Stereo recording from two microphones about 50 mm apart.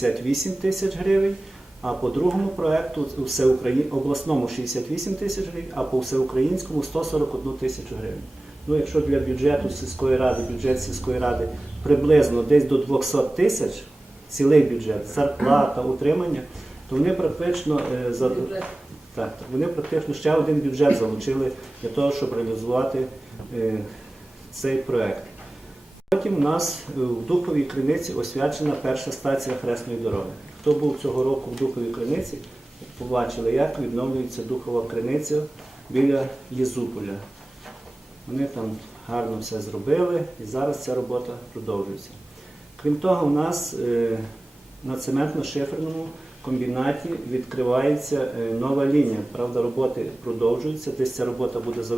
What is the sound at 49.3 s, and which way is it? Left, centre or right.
Speech, centre.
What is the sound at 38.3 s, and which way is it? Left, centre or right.
Speech, centre.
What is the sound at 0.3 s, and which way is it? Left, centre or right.
Speech, centre.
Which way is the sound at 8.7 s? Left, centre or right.
Centre.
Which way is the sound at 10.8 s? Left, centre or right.
Centre.